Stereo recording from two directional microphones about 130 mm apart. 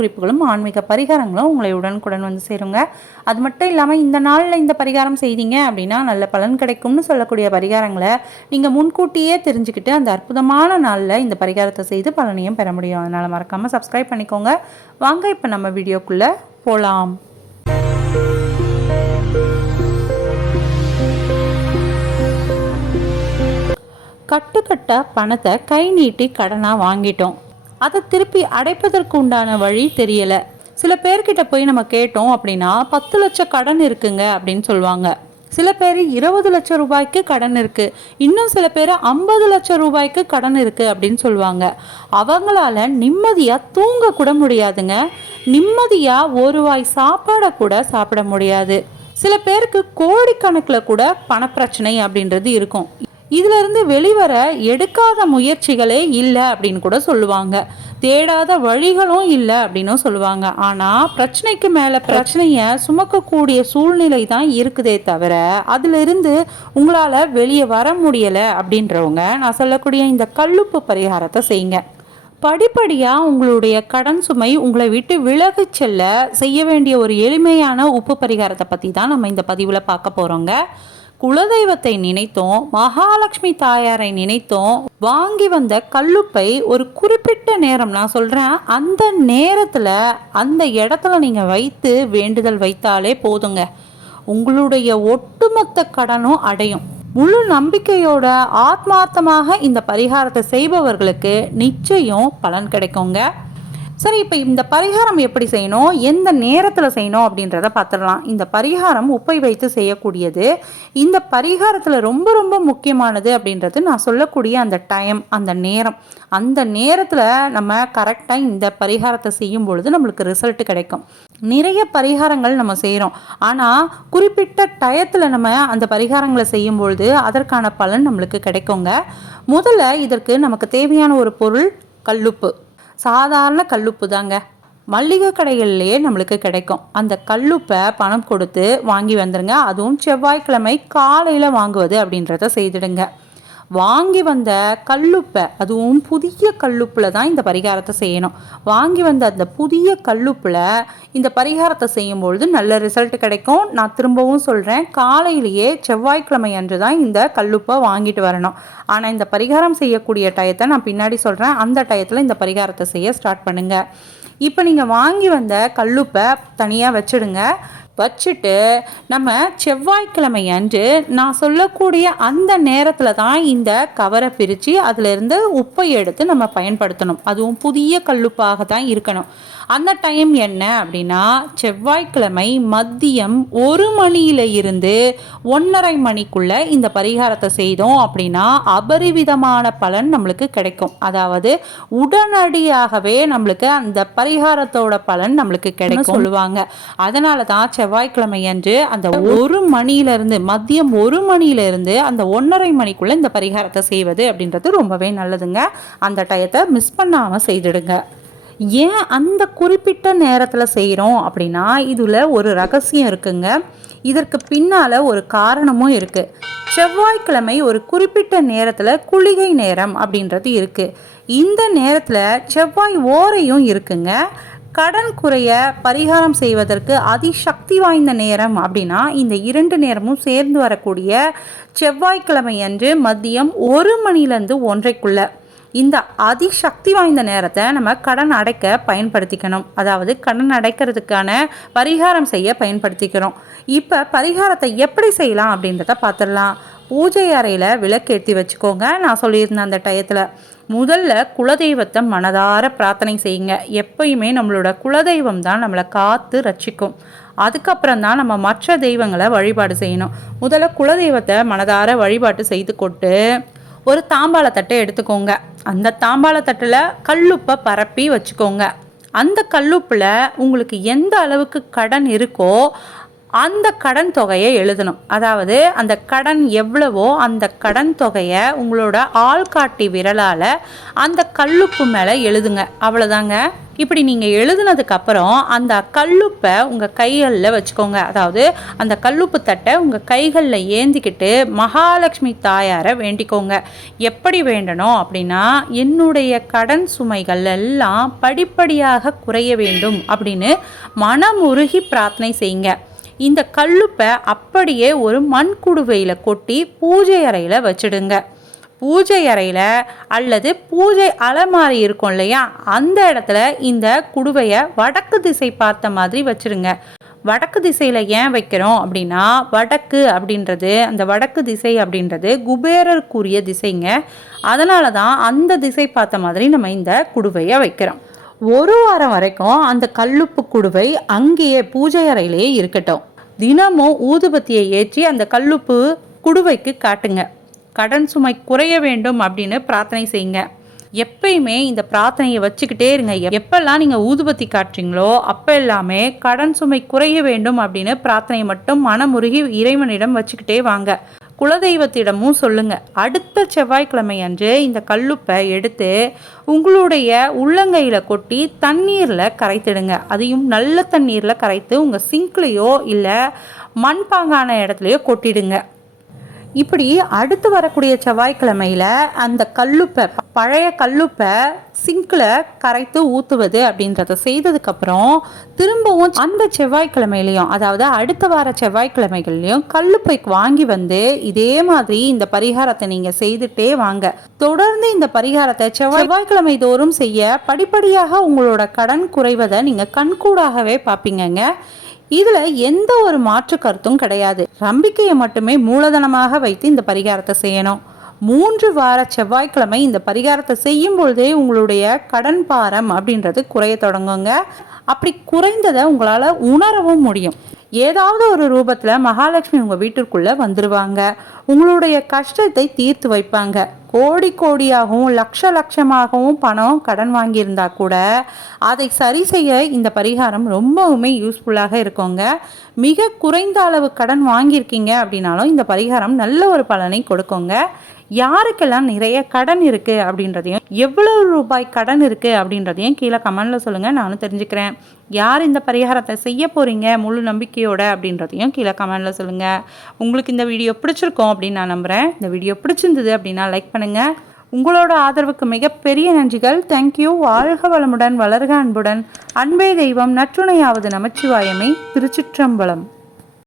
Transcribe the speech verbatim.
குறிப்புகளும் ஆன்மீக பரிகாரங்களும் உங்களை உடனுக்குடன் வந்து சேருங்க. அது மட்டும் இல்லாமல் இந்த நாளில் இந்த பரிகாரம் செய்தீங்க அப்படின்னா நல்ல பலன் கிடைக்கும்னு சொல்லக்கூடிய பரிகாரங்களை நீங்கள் முன்கூட்டியே தெரிஞ்சுக்கிட்டு அந்த அற்புதமான நாளில் இந்த பரிகாரத்தை செய்து பலனையும் பெற முடியும். அதனால் மறக்காமல் சப்ஸ்கிரைப் பண்ணிக்கோங்க. வாங்க இப்போ நம்ம வீடியோக்குள்ளே போகலாம். கட்டுக்கட்ட பணத்தை கை நீட்டி கடனாக வாங்கிட்டோம், அதை திருப்பி அடைப்பதற்கு உண்டான வழி தெரியலை. சில பேர்கிட்ட போய் நம்ம கேட்டோம் அப்படின்னா பத்து லட்சம் கடன் இருக்குங்க அப்படின்னு சொல்லுவாங்க. சில பேர் இருபது லட்சம் ரூபாய்க்கு கடன் இருக்குது, இன்னும் சில பேர் ஐம்பது லட்சம் ரூபாய்க்கு கடன் இருக்குது அப்படின்னு சொல்லுவாங்க. அவங்களால நிம்மதியாக தூங்க கூட முடியாதுங்க. நிம்மதியாக ஒரு வாய் சாப்பாடை கூட சாப்பிட முடியாது. சில பேருக்கு கோடிக்கணக்கில் கூட பணப்பிரச்சனை அப்படின்றது இருக்கும். இதிலிருந்து வெளிவர எடுக்காத முயற்சிகளே இல்லை அப்படின்னு கூட சொல்லுவாங்க. தேடாத வழிகளும் இல்லை அப்படின்னும் சொல்லுவாங்க. ஆனால் பிரச்சனைக்கு மேலே பிரச்சனையை சுமக்கக்கூடிய சூழ்நிலை தான் இருக்குதே தவிர அதிலிருந்து உங்களால் வெளியே வர முடியலை அப்படின்றவங்க நான் சொல்லக்கூடிய இந்த கல்லுப்பு பரிகாரத்தை செய்யுங்க. படிப்படியாக உங்களுடைய கடன் சுமை உங்களை விட்டு விலகி செல்ல செய்ய வேண்டிய ஒரு எளிமையான உப்பு பரிகாரத்தை பற்றி தான் நம்ம இந்த பதிவில் பார்க்க போகிறோங்க. குலதெய்வத்தை நினைத்தோம், மகாலட்சுமி தாயாரை நினைத்தோம் வாங்கி வந்த கல்லுப்பை ஒரு குறிப்பிட்ட நேரம், நான் சொல்கிறேன் அந்த நேரத்தில் அந்த இடத்துல நீங்கள் வைத்து வேண்டுதல் வைத்தாலே போதுங்க, உங்களுடைய ஒட்டுமொத்த கடனும் அடையும். முழு நம்பிக்கையோட ஆத்மார்த்தமாக இந்த பரிகாரத்தை செய்பவர்களுக்கு நிச்சயம் பலன் கிடைக்குங்க. சரி, இப்போ இந்த பரிகாரம் எப்படி செய்யணும், எந்த நேரத்தில் செய்யணும் அப்படின்றத பார்த்துடலாம். இந்த பரிகாரம் உப்பை வைத்து செய்யக்கூடியது. இந்த பரிகாரத்தில் ரொம்ப ரொம்ப முக்கியமானது அப்படின்றது நான் சொல்லக்கூடிய அந்த டைம், அந்த நேரம். அந்த நேரத்தில் நம்ம கரெக்டாக இந்த பரிகாரத்தை செய்யும் பொழுது நம்மளுக்கு ரிசல்ட் கிடைக்கும். நிறைய பரிகாரங்கள் நம்ம செய்கிறோம், ஆனால் குறிப்பிட்ட டயத்தில் நம்ம அந்த பரிகாரங்களை செய்யும் பொழுது அதற்கான பலன் நம்மளுக்கு கிடைக்குங்க. முதல்ல இதற்கு நமக்கு தேவையான ஒரு பொருள் கல்லுப்பு. சாதாரண கல்லுப்பு தாங்க, மல்லிகை கடைகள்லேயே நம்மளுக்கு கிடைக்கும். அந்த கல்லுப்பை பணம் கொடுத்து வாங்கி வந்துடுங்க. அதுவும் செவ்வாய்க்கிழமை காலையில் வாங்குவது அப்படின்றத செய்திடுங்க. வாங்கி வந்த கல்லுப்பை, அதுவும் புதிய கல்லுப்பில் தான் இந்த பரிகாரத்தை செய்யணும். வாங்கி வந்த அந்த புதிய கல்லுப்பில் இந்த பரிகாரத்தை செய்யும்பொழுது நல்ல ரிசல்ட் கிடைக்கும். நான் திரும்பவும் சொல்கிறேன், காலையிலேயே செவ்வாய்க்கிழமை அன்று தான் இந்த கல்லுப்பை வாங்கிட்டு வரணும். ஆனால் இந்த பரிகாரம் செய்யக்கூடிய டயத்தை நான் பின்னாடி சொல்கிறேன். அந்த டயத்தில் இந்த பரிகாரத்தை செய்ய ஸ்டார்ட் பண்ணுங்கள். இப்போ நீங்கள் வாங்கி வந்த கல்லுப்பை தனியாக வச்சுடுங்க. வச்சுட்டு நம்ம செவ்வாய்க்கிழமை அன்று நான் சொல்லக்கூடிய அந்த நேரத்தில் தான் இந்த கவரை பிரித்து அதிலிருந்து உப்பை எடுத்து நம்ம பயன்படுத்தணும். அதுவும் புதிய கல்லுப்பாக தான் இருக்கணும். அந்த டைம் என்ன அப்படின்னா செவ்வாய்க்கிழமை மதியம் ஒரு மணியில இருந்து ஒன்றரை மணிக்குள்ள இந்த பரிகாரத்தை செய்தோம் அப்படின்னா அபரிவிதமான பலன் நம்மளுக்கு கிடைக்கும். அதாவது உடனடியாகவே நம்மளுக்கு அந்த பரிகாரத்தோட பலன் நம்மளுக்கு கிடைக்கும் சொல்லுவாங்க. அதனால தான் செவ்வாய்க்கிழமை அன்று அந்த ஒரு மணியிலிருந்து மதியம் ஒரு மணியிலிருந்து அந்த ஒன்றரை மணிக்குள்ள இந்த பரிகாரத்தை செய்வது அப்படின்றது ரொம்பவே நல்லதுங்க. அந்த டயத்தை மிஸ் பண்ணாமல் செய்திடுங்க. ஏன் அந்த குறிப்பிட்ட நேரத்தில் செய்கிறோம் அப்படின்னா இதில் ஒரு ரகசியம் இருக்குங்க. இதற்கு பின்னால் ஒரு காரணமும் இருக்குது. செவ்வாய்க்கிழமை ஒரு குறிப்பிட்ட நேரத்தில் குளிகை நேரம் அப்படின்றது இருக்குது. இந்த நேரத்தில் செவ்வாய் ஓரையும் இருக்குங்க. கடன் குறைய பரிகாரம் செய்வதற்கு அதிசக்தி வாய்ந்த நேரம் அப்படின்னா இந்த இரண்டு நேரமும் சேர்ந்து வரக்கூடிய செவ்வாய்க்கிழமை அன்று மதியம் ஒரு மணிலேருந்து ஒன்றைக்குள்ள இந்த அதிசக்தி வாய்ந்த நேரத்தை நம்ம கடன் அடைக்க பயன்படுத்திக்கணும். அதாவது கடன் அடைக்கிறதுக்கான பரிகாரம் செய்ய பயன்படுத்திக்கிறோம். இப்போ பரிகாரத்தை எப்படி செய்யலாம் அப்படின்றத பார்த்துடலாம். பூஜை அறையில் விளக்கேற்றி வச்சுக்கோங்க. நான் சொல்லியிருந்தேன் அந்த டயத்தில் முதல்ல குலதெய்வத்தை மனதார பிரார்த்தனை செய்யுங்க. எப்பயுமே நம்மளோட குலதெய்வம் தான் நம்மளை காத்து ரட்சிக்கும். அதுக்கப்புறம் தான் நம்ம மற்ற தெய்வங்களை வழிபாடு செய்யணும். முதல்ல குலதெய்வத்தை மனதார வழிபாட்டு செய்து கொண்டு ஒரு தாம்பாள தட்டை எடுத்துக்கோங்க. அந்த தாம்பாள தட்டில் கல்லுப்பை பரப்பி வச்சுக்கோங்க. அந்த கல்லுப்பில் உங்களுக்கு எந்த அளவுக்கு கடன் இருக்கோ அந்த கடன் தொகையை எழுதணும். அதாவது அந்த கடன் எவ்வளவோ அந்த கடன் தொகையை உங்களோட ஆள்காட்டி விரலால் அந்த கல்லுப்பு மேலே எழுதுங்க. அவ்வளோதாங்க. இப்படி நீங்கள் எழுதுனதுக்கப்புறம் அந்த கல்லுப்பை உங்கள் கைகளில் வச்சுக்கோங்க. அதாவது அந்த கல்லுப்பு தட்டை உங்கள் கைகளில் ஏந்திக்கிட்டு மகாலட்சுமி தாயாரை வேண்டிக்கோங்க. எப்படி வேண்டணும் அப்படின்னா, என்னுடைய கடன் சுமைகள் எல்லாம் படிப்படியாக குறைய வேண்டும் அப்படின்னு மனமுருகி பிரார்த்தனை செய்யுங்க. இந்த கல்லுப்பை அப்படியே ஒரு மண் குடுவையில் கொட்டி பூஜை அறையில் வச்சிடுங்க. பூஜை அறையில் அல்லது பூஜை அலமாரி இருக்கும் இல்லையா, அந்த இடத்துல இந்த குடுவையை வடக்கு திசை பார்த்த மாதிரி வச்சிடுங்க. வடக்கு திசையில் ஏன் வைக்கிறோம் அப்படின்னா, வடக்கு அப்படின்றது அந்த வடக்கு திசை அப்படின்றது குபேரருக்குரிய திசைங்க. அதனால தான் அந்த திசை பார்த்த மாதிரி நம்ம இந்த குடுவையை வைக்கிறோம். ஒரு வாரம் வரைக்கும் அந்த கல்லுப்பு குடுவை அங்கேயே பூஜை அறையிலேயே இருக்கட்டும். தினமும் ஊதுபத்தியை ஏற்றி அந்த கல்லுப்பு குடுவைக்கு காட்டுங்க. கடன் சுமை குறைய வேண்டும் அப்படின்னு பிரார்த்தனை செய்யுங்க. எப்பயுமே இந்த பிரார்த்தனையை வச்சுக்கிட்டே இருங்க. எப்பெல்லாம் நீங்கள் ஊதுபத்தி காட்டுறீங்களோ அப்போ எல்லாமே கடன் சுமை குறைய வேண்டும் அப்படின்னு பிரார்த்தனையை மட்டும் மனமுருகி இறைவனிடம் வச்சுக்கிட்டே வாங்க. குலதெய்வத்திடமும் சொல்லுங்க. அடுத்த செவ்வாய்க்கிழமை அன்று இந்த கல்லுப்பை எடுத்து உங்களுடைய உள்ளங்கையில் கொட்டி தண்ணீரில் கரைத்திடுங்க. அதையும் நல்ல தண்ணீரில் கரைத்து உங்கள் சிங்க்லேயோ இல்லை மண்பாங்கான இடத்துலையோ கொட்டிடுங்க. இப்படி அடுத்து வரக்கூடிய செவ்வாய்க்கிழமையில் அந்த கல்லுப்பை பழைய கல்லுப்பை சிங்கில் கரைத்து ஊற்றுவது அப்படின்றத செய்ததுக்கப்புறம் திரும்பவும் அந்த செவ்வாய்க்கிழமையிலையும், அதாவது அடுத்த வார செவ்வாய்க்கிழமைகள்லையும் கல்லுப்பை வாங்கி வந்து இதே மாதிரி இந்த பரிகாரத்தை நீங்கள் செய்துட்டே வாங்க. தொடர்ந்து இந்த பரிகாரத்தை செவ்வாய்க்கிழமை தோறும் செய்ய படிப்படியாக உங்களோட கடன் குறைவதை நீங்கள் கண்கூடாகவே பார்ப்பீங்கங்க. இதில் எந்த ஒரு மாற்று கருத்தும் கிடையாது. நம்பிக்கையை மட்டுமே மூலதனமாக வைத்து இந்த பரிகாரத்தை செய்யணும். மூன்று வார செவ்வாய்க்கிழமை இந்த பரிகாரத்தை செய்யும் பொழுதே உங்களுடைய கடன் பாரம் அப்படின்றது குறைய தொடங்குங்க. அப்படி குறைந்ததை உங்களால் உணரவும் முடியும். ஏதாவது ஒரு ரூபத்தில் மகாலட்சுமி உங்கள் வீட்டிற்குள்ளே வந்துடுவாங்க. உங்களுடைய கஷ்டத்தை தீர்த்து வைப்பாங்க. கோடி கோடியாகவும் லட்ச லட்சமாகவும் பணம் கடன் வாங்கியிருந்தா கூட அதை சரி செய்ய இந்த பரிகாரம் ரொம்பவுமே யூஸ்ஃபுல்லாக இருக்குங்க. மிக குறைந்த அளவு கடன் வாங்கியிருக்கீங்க அப்படின்னாலும் இந்த பரிகாரம் நல்ல ஒரு பலனை கொடுக்குங்க. யாருக்கெல்லாம் நிறைய கடன் இருக்குது அப்படின்றதையும் எவ்வளவு ரூபாய் கடன் இருக்குது அப்படின்றதையும் கீழே கமெண்டில் சொல்லுங்கள், நானும் தெரிஞ்சுக்கிறேன். யார் இந்த பரிகாரத்தை செய்ய போகிறீங்க முழு நம்பிக்கையோட அப்படின்றதையும் கீழே கமெண்டில் சொல்லுங்கள். உங்களுக்கு இந்த வீடியோ பிடிச்சிருக்கோம் அப்படின்னு நான் நம்புகிறேன். இந்த வீடியோ பிடிச்சிருந்தது அப்படின்னா லைக் பண்ணுங்கள். உங்களோட ஆதரவுக்கு மிகப்பெரிய நன்றிகள். தேங்க்யூ. வாழ்க வளமுடன், வளர்க அன்புடன். அன்பே தெய்வம், நற்றுணையாவது நமச்சிவாயமே. திருச்சிற்றம்பலம்.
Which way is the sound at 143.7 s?
35° right (ahead or behind).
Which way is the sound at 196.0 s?
35° right (ahead or behind).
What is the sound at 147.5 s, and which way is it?
A woman's voice, 40° right (ahead or behind).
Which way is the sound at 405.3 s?
45° right (ahead or behind).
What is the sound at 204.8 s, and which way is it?
A woman's voice, 20° right (ahead or behind).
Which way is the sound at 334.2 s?
20° left (ahead or behind).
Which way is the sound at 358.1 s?
15° right (ahead or behind).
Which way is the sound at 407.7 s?
30° right (ahead or behind).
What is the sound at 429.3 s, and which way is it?
A woman's voice, 10° right (ahead or behind).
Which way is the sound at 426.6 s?
15° right (ahead or behind).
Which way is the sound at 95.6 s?
40° right (ahead or behind).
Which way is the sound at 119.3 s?
35° right (ahead or behind).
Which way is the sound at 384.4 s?
30° right (ahead or behind).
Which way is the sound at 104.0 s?
35° right (ahead or behind).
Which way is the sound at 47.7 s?
45° right (ahead or behind).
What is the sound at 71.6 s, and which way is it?
A woman's voice, 35° right (ahead or behind).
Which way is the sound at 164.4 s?
25° right (ahead or behind).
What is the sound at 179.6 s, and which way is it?
A woman's voice, 40° right (ahead or behind).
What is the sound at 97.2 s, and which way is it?
A woman's voice, 30° right (ahead or behind).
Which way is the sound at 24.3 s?
40° right (ahead or behind).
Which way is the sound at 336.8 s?
10° left (ahead or behind).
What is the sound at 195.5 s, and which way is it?
A woman's voice, 50° right (ahead or behind).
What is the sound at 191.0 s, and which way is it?
A woman's voice, 35° right (ahead or behind).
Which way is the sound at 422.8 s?
35° right (ahead or behind).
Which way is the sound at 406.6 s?
40° right (ahead or behind).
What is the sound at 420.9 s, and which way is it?
Speech, 15° right (ahead or behind).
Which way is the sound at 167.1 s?
25° right (ahead or behind).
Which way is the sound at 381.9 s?
30° right (ahead or behind).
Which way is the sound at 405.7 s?
35° right (ahead or behind).